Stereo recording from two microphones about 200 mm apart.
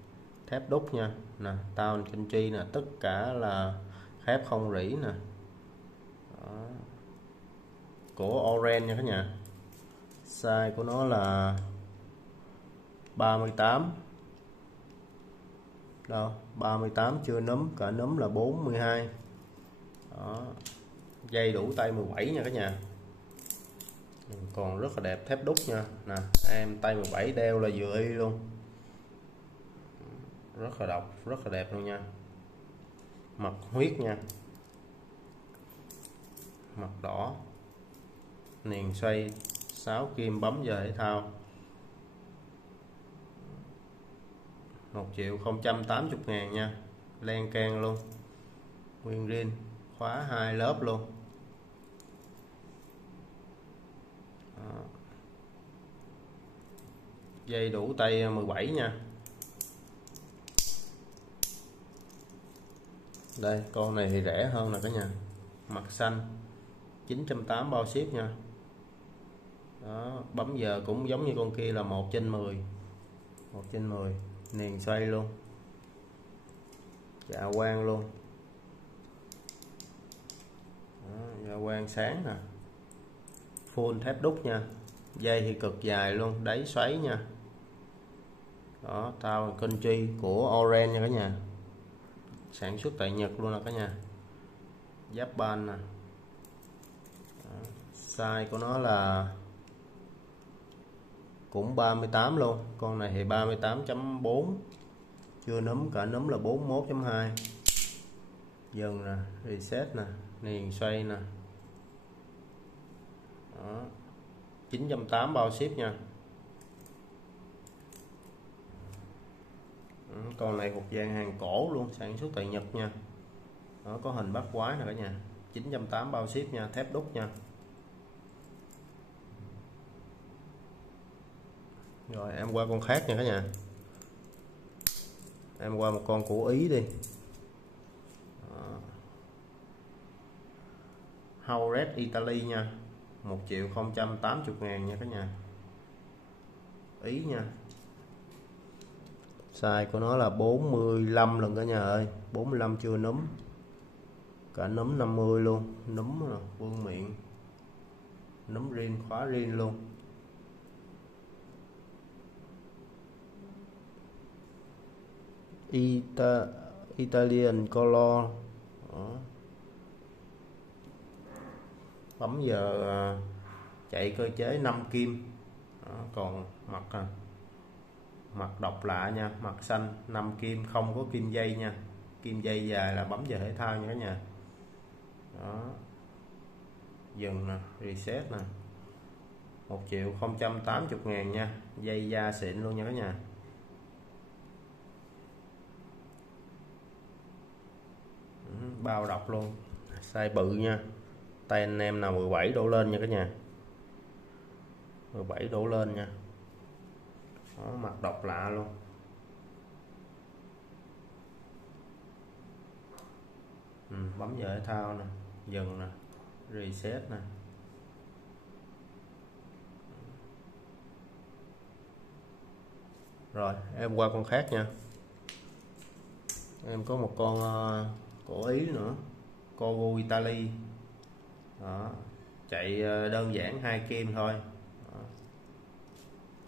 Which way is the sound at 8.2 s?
5° left (ahead or behind).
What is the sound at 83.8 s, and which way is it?
Speech, 10° left (ahead or behind).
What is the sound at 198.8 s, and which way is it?
Speech, 10° left (ahead or behind).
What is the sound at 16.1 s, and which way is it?
Speech, 15° left (ahead or behind).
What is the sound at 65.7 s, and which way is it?
Speech, 5° left (ahead or behind).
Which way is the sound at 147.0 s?
15° left (ahead or behind).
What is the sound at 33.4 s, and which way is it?
Speech, centre (ahead or behind).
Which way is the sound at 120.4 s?
5° left (ahead or behind).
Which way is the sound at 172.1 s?
20° left (ahead or behind).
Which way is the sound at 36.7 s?
Centre (ahead or behind).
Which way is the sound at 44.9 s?
5° left (ahead or behind).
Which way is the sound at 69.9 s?
5° left (ahead or behind).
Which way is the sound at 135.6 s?
15° left (ahead or behind).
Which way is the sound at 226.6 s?
15° left (ahead or behind).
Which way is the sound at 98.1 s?
10° left (ahead or behind).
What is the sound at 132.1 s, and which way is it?
Speech, 10° left (ahead or behind).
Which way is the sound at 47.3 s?
5° left (ahead or behind).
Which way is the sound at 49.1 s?
Centre (ahead or behind).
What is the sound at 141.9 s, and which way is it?
Speech, 10° left (ahead or behind).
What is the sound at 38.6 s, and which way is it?
Speech, centre (ahead or behind).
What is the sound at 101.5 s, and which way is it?
Speech, 15° left (ahead or behind).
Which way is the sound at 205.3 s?
5° right (ahead or behind).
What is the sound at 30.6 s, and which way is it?
Speech, 5° right (ahead or behind).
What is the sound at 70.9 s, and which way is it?
Speech, 5° left (ahead or behind).